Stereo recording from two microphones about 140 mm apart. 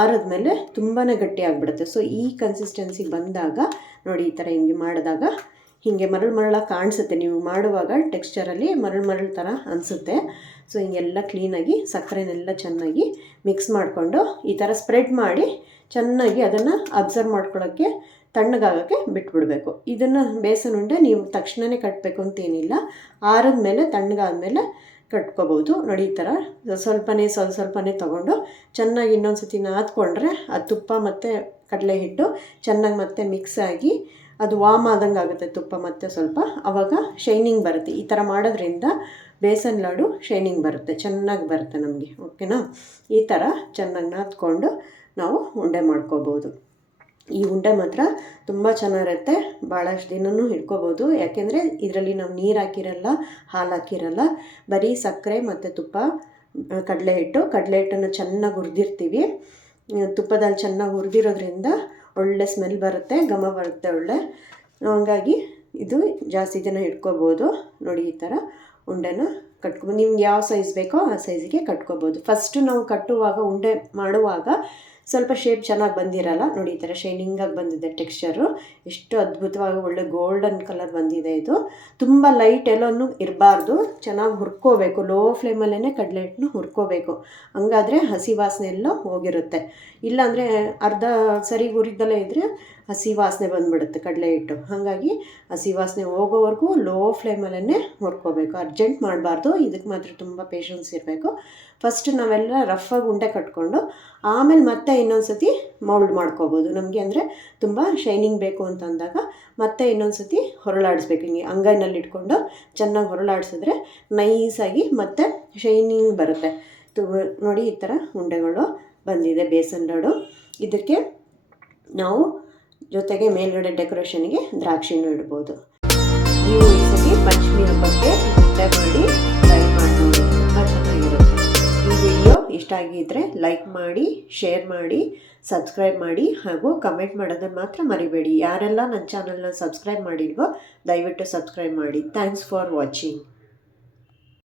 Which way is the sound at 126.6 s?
Centre (ahead or behind).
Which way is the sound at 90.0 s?
5° right (ahead or behind).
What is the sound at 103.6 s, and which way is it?
Speech, 10° right (ahead or behind).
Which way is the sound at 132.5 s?
15° right (ahead or behind).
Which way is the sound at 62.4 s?
30° left (ahead or behind).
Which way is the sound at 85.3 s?
10° right (ahead or behind).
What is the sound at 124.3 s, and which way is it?
Speech, 15° right (ahead or behind).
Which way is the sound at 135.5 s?
15° right (ahead or behind).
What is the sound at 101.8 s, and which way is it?
Speech, 10° right (ahead or behind).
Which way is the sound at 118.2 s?
15° right (ahead or behind).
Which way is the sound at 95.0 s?
15° right (ahead or behind).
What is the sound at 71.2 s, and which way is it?
Speech, 10° right (ahead or behind).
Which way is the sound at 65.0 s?
10° right (ahead or behind).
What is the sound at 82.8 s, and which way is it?
Speech, 15° right (ahead or behind).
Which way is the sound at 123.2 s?
10° right (ahead or behind).